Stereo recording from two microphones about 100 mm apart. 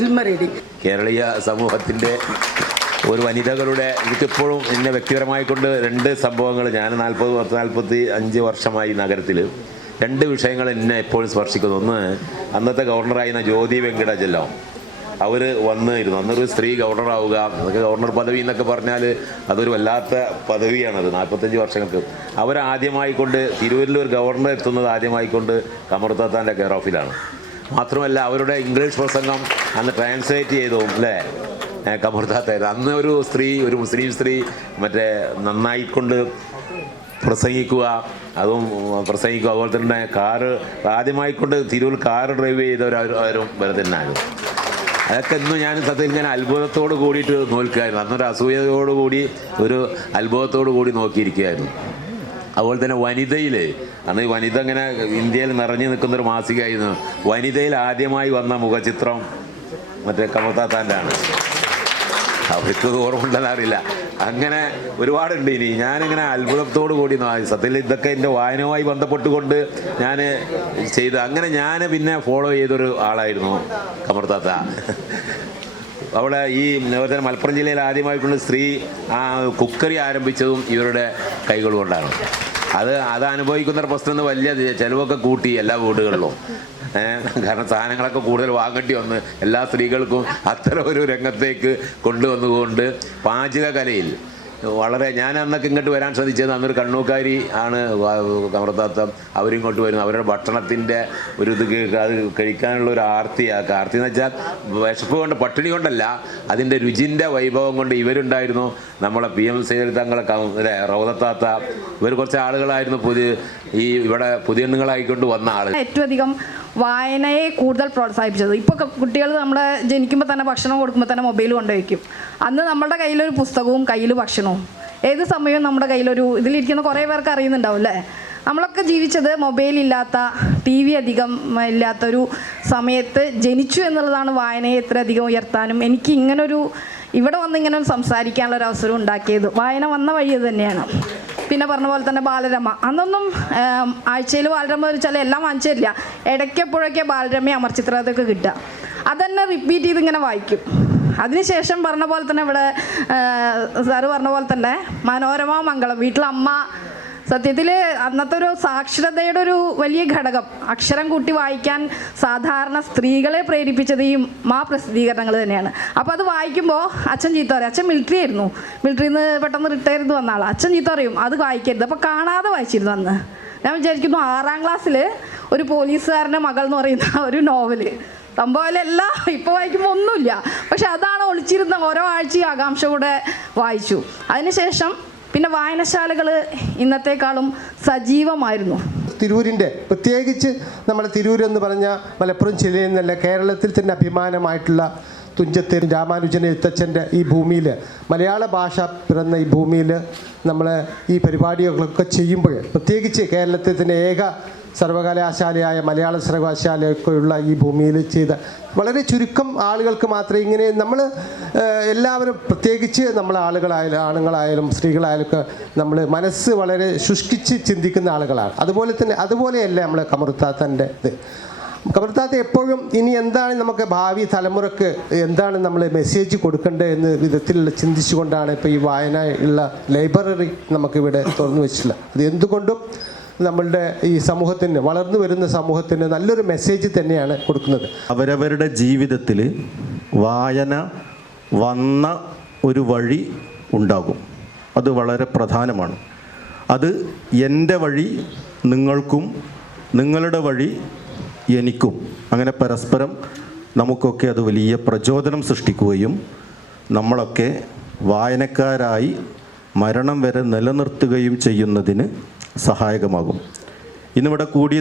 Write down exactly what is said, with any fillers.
കേരളീയ സമൂഹത്തിൻ്റെ ഒരു വനിതകളുടെ എനിക്കിപ്പോഴും എന്നെ വ്യക്തിപരമായി കൊണ്ട് രണ്ട് സംഭവങ്ങൾ, ഞാൻ നാൽപ്പത് പത്ത് നാൽപ്പത്തി അഞ്ച് വർഷമായി നഗരത്തിൽ, രണ്ട് വിഷയങ്ങൾ എന്നെ എപ്പോഴും സ്പർശിക്കുന്നു. ഒന്ന്, അന്നത്തെ ഗവർണറായിരുന്ന ജ്യോതി വെങ്കടചലം അവർ വന്നിരുന്നു. അന്നൊരു സ്ത്രീ ഗവർണറാവുക, അതൊക്കെ ഗവർണർ പദവി എന്നൊക്കെ പറഞ്ഞാൽ അതൊരു വല്ലാത്ത പദവിയാണത്. നാൽപ്പത്തഞ്ച് വർഷങ്ങൾക്ക് അവരാദ്യമായിക്കൊണ്ട് തിരൂരിൽ ഒരു ഗവർണർ എത്തുന്നത് ആദ്യമായിക്കൊണ്ട് കമറുത്താത്താൻ്റെ കെയർ ഓഫിലാണ്. മാത്രമല്ല അവരുടെ ഇംഗ്ലീഷ് പ്രസംഗം അന്ന് ട്രാൻസ്ലേറ്റ് ചെയ്തു അല്ലേ കമറുത്താത്തായിരുന്നു. അന്ന് ഒരു സ്ത്രീ, ഒരു മുസ്ലിം സ്ത്രീ മറ്റേ നന്നായിക്കൊണ്ട് പ്രസംഗിക്കുക, അതും പ്രസംഗിക്കുക. അതുപോലെ തന്നെ കാറ് ആദ്യമായിക്കൊണ്ട് തിരൂർ കാറ് ഡ്രൈവ് ചെയ്തവരും വെറുതെ തന്നെയായിരുന്നു. അതൊക്കെ ഇന്നും ഞാൻ സത്യത്തിൽ ഇങ്ങനെ അത്ഭുതത്തോട് കൂടിയിട്ട് നോക്കുകയായിരുന്നു. അന്നൊരു അസൂയയോടുകൂടി ഒരു അത്ഭുതത്തോടു കൂടി നോക്കിയിരിക്കുകയായിരുന്നു. അതുപോലെ തന്നെ വനിതയിൽ അന്ന് വനിത ഇങ്ങനെ ഇന്ത്യയിൽ നിറഞ്ഞു നിൽക്കുന്നൊരു മാസികയായിരുന്നു. വനിതയിൽ ആദ്യമായി വന്ന മുഖചിത്രം മറ്റേ കമറുത്താത്താൻ്റെ ആണ്. അവർക്ക് ഓർമ്മ ഉണ്ടെന്നറിയില്ല. അങ്ങനെ ഒരുപാടുണ്ട്. ഇനി ഞാനിങ്ങനെ അത്ഭുതത്തോടു കൂടി സത്യത്തിൽ ഇതൊക്കെ എൻ്റെ വായനയുമായി ബന്ധപ്പെട്ടുകൊണ്ട് ഞാൻ ചെയ്തു. അങ്ങനെ ഞാൻ പിന്നെ ഫോളോ ചെയ്തൊരു ആളായിരുന്നു കമറുത്താത്ത. അവിടെ ഈ മലപ്പുറം ജില്ലയിൽ ആദ്യമായിക്കൊണ്ട് സ്ത്രീ ആ കുക്കറി ആരംഭിച്ചതും ഇവരുടെ കൈകൾ കൊണ്ടാണ്. അത് അത് അനുഭവിക്കുന്ന പ്രശ്നം വലിയ ചിലവൊക്കെ കൂട്ടി എല്ലാ വീടുകളിലും. കാരണം സാധനങ്ങളൊക്കെ കൂടുതൽ വാങ്ങേണ്ടി വന്ന് എല്ലാ സ്ത്രീകൾക്കും അത്തരം ഒരു രംഗത്തേക്ക് കൊണ്ടുവന്നുകൊണ്ട് പാചക കലയിൽ വളരെ ഞാൻ അന്നൊക്കെ ഇങ്ങോട്ട് വരാൻ ശ്രദ്ധിച്ചത് അന്നൊരു കണ്ണൂക്കാരി ആണ് കമറുത്താത്ത. അവരിങ്ങോട്ട് വരുന്നു. അവരുടെ ഭക്ഷണത്തിൻ്റെ ഒരു ഇത് അത് കഴിക്കാനുള്ള ഒരു ആർത്തി. ആർത്തി എന്ന് വെച്ചാൽ വിശപ്പ് കൊണ്ട് പട്ടിണി കൊണ്ടല്ല, അതിൻ്റെ രുചിൻ്റെ വൈഭവം കൊണ്ട് ഇവരുണ്ടായിരുന്നു. നമ്മളെ പി എം സൈദ് തങ്ങളെ അല്ലേ റൗദത്താത്ത, ഇവർ കുറച്ച് ആളുകളായിരുന്നു പുതിയ ഈ ഇവിടെ പുതിയ എണ്ണുകളായിക്കൊണ്ട് വന്ന ആളുകൾ. ഏറ്റവും അധികം വായനയെ കൂടുതൽ പ്രോത്സാഹിപ്പിച്ചത്. ഇപ്പോൾ കുട്ടികൾ നമ്മളെ ജനിക്കുമ്പോൾ തന്നെ ഭക്ഷണം കൊടുക്കുമ്പോൾ തന്നെ മൊബൈൽ കൊണ്ടുവയ്ക്കും. അന്ന് നമ്മുടെ കയ്യിലൊരു പുസ്തകവും കയ്യിൽ ഭക്ഷണവും, ഏത് സമയവും നമ്മുടെ കയ്യിലൊരു ഇതിലിരിക്കുന്ന കുറേ പേർക്ക് അറിയുന്നുണ്ടാവും അല്ലേ. നമ്മളൊക്കെ ജീവിച്ചത് മൊബൈലില്ലാത്ത, ടി വി അധികം ഇല്ലാത്തൊരു സമയത്ത് ജനിച്ചു എന്നുള്ളതാണ് വായനയെ എത്ര അധികം ഉയർത്താനും എനിക്ക് ഇങ്ങനൊരു ഇവിടെ വന്ന് ഇങ്ങനെ സംസാരിക്കാനുള്ളൊരു അവസരം ഉണ്ടാക്കിയത്. വായന വന്ന വഴി തന്നെയാണ്. പിന്നെ പറഞ്ഞ പോലെ തന്നെ ബാലരമ, അന്നൊന്നും ആഴ്ചയിൽ ബാലരമ വെച്ചാൽ എല്ലാം വാങ്ങിച്ചു തരില്ല. ഇടയ്ക്കെപ്പോഴൊക്കെ ബാലരമ അമർചിത്ര അതൊക്കെ കിട്ടുക. അതന്നെ റിപ്പീറ്റ് ചെയ്ത് ഇങ്ങനെ വായിക്കും. അതിനുശേഷം പറഞ്ഞ പോലെ തന്നെ ഇവിടെ സാറ് പറഞ്ഞ പോലെ തന്നെ മനോരമ മംഗളം, വീട്ടിലമ്മ സത്യത്തിൽ അന്നത്തെ ഒരു സാക്ഷരതയുടെ ഒരു വലിയ ഘടകം, അക്ഷരം കൂട്ടി വായിക്കാൻ സാധാരണ സ്ത്രീകളെ പ്രേരിപ്പിച്ചത് ഈ മാ പ്രസിദ്ധീകരണങ്ങൾ തന്നെയാണ്. അപ്പോൾ അത് വായിക്കുമ്പോൾ അച്ഛൻ ചീത്ത പറയും. അച്ഛൻ മിലിറ്ററി ആയിരുന്നു, മിലിറ്ററിയിൽ നിന്ന് പെട്ടെന്ന് റിട്ടയർ ചെയ്ത് വന്ന ആളാണ്. അച്ഛൻ ചീത്ത പറയും അത് വായിക്കരുത്. അപ്പോൾ കാണാതെ വായിച്ചിരുന്നു അന്ന്. ഞാൻ വിചാരിക്കുന്നു ആറാം ക്ലാസ്സിൽ ഒരു പോലീസുകാരൻ്റെ മകൾ എന്ന് പറയുന്ന ഒരു നോവല് സംഭവമല്ല. ഇപ്പോൾ വായിക്കുമ്പോൾ ഒന്നുമില്ല, പക്ഷെ അതാണ് ഒളിച്ചിരുന്ന ഓരോ ആഴ്ചയും ആകാംക്ഷ കൂടെ വായിച്ചു. അതിനുശേഷം പിന്നെ വായനശാലകൾ ഇന്നത്തെക്കാളും സജീവമായിരുന്നു. തിരൂരിൻ്റെ പ്രത്യേകിച്ച് നമ്മുടെ തിരൂരെന്ന് പറഞ്ഞ മലപ്പുറം ജില്ലയിൽ നിന്നല്ല കേരളത്തിൽ തന്നെ അഭിമാനമായിട്ടുള്ള തുഞ്ചത്ത് രാമാനുജൻ എഴുത്തച്ഛൻ്റെ ഈ ഭൂമിയിൽ, മലയാള ഭാഷ പിറന്ന ഈ ഭൂമിയിൽ നമ്മൾ ഈ പരിപാടികളൊക്കെ ചെയ്യുമ്പോൾ പ്രത്യേകിച്ച് കേരളത്തിൽ തന്നെ ഏക സർവകലാശാലയായ മലയാള സർവകലാശാലയൊക്കെയുള്ള ഈ ഭൂമിയിൽ ചെയ്ത വളരെ ചുരുക്കം ആളുകൾക്ക് മാത്രമേ ഇങ്ങനെ നമ്മൾ എല്ലാവരും പ്രത്യേകിച്ച് നമ്മൾ ആളുകളായാലും ആണുങ്ങളായാലും സ്ത്രീകളായാലും ഒക്കെ നമ്മൾ മനസ്സ് വളരെ ശുഷ്കിച്ച് ചിന്തിക്കുന്ന ആളുകളാണ്. അതുപോലെ തന്നെ അതുപോലെയല്ല നമ്മളെ കമറുത്താത്തൻ്റെ ഇത്. കമറുത്താത്ത എപ്പോഴും ഇനി എന്താണ് നമുക്ക് ഭാവി തലമുറക്ക് എന്താണ് നമ്മൾ മെസ്സേജ് കൊടുക്കേണ്ടത് എന്ന വിധത്തിലുള്ള ചിന്തിച്ചുകൊണ്ടാണ് ഇപ്പോൾ ഈ വായന ഉള്ള ലൈബ്രറി നമുക്കിവിടെ തുറന്നു വെച്ചിട്ടുള്ളത്. അത് എന്തുകൊണ്ടും നമ്മളുടെ ഈ സമൂഹത്തിന്, വളർന്നു വരുന്ന സമൂഹത്തിന് നല്ലൊരു മെസ്സേജ് തന്നെയാണ് കൊടുക്കുന്നത്. അവരവരുടെ ജീവിതത്തിൽ വായന വന്ന ഒരു വഴി ഉണ്ടാകും, അത് വളരെ പ്രധാനമാണ്. അത് എൻ്റെ വഴി നിങ്ങൾക്കും നിങ്ങളുടെ വഴി എനിക്കും, അങ്ങനെ പരസ്പരം നമുക്കൊക്കെ അത് വലിയ പ്രചോദനം സൃഷ്ടിക്കുകയും നമ്മളൊക്കെ വായനക്കാരായി മരണം വരെ നിലനിർത്തുകയും ചെയ്യുന്നതിന് സഹായകമാകും. ഇന്നിവിടെ കൂടിയ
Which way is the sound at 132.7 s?
25° right (ahead or behind).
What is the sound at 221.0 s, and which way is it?
A man's voice, 40° right (ahead or behind).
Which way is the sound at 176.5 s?
25° right (ahead or behind).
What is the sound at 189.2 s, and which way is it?
A man's voice, 40° right (ahead or behind).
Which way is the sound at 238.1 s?
25° right (ahead or behind).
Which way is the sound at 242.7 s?
25° right (ahead or behind).